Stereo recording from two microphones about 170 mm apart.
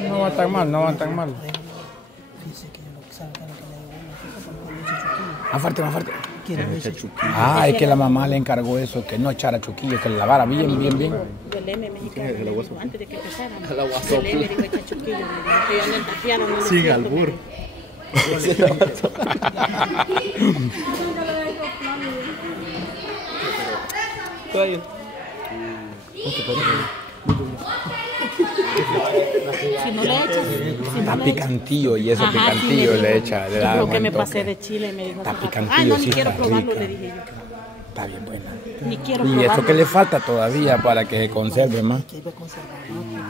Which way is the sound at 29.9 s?
25° left (ahead or behind).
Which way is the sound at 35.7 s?
55° left (ahead or behind).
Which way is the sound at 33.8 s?
10° left (ahead or behind).